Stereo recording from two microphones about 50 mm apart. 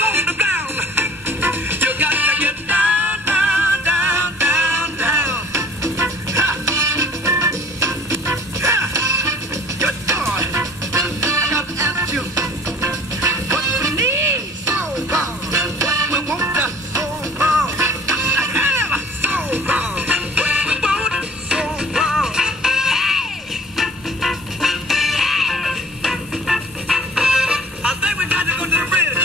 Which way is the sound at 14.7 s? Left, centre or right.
Right.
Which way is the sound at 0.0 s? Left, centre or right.
Right.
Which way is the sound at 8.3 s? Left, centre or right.
Right.